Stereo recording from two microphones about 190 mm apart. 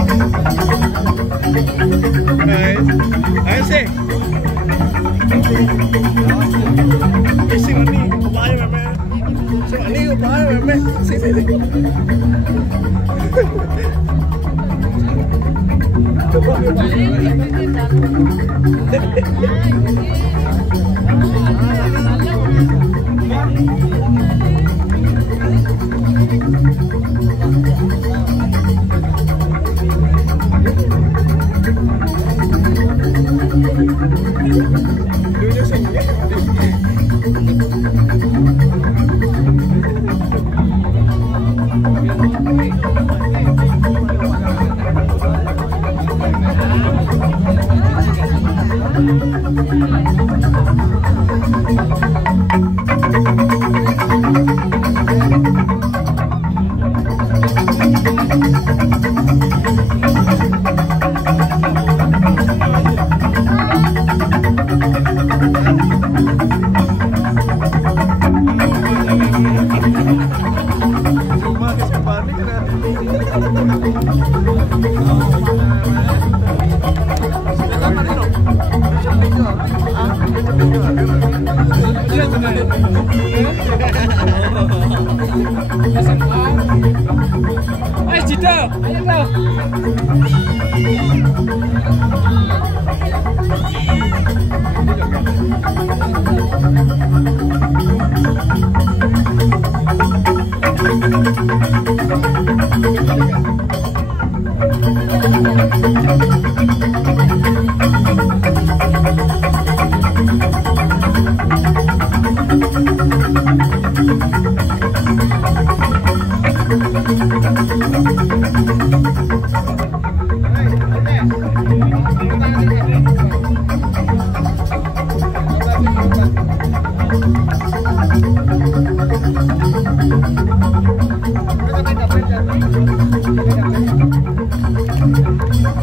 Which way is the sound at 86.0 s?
50° right (ahead or behind).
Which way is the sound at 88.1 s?
45° right (ahead or behind).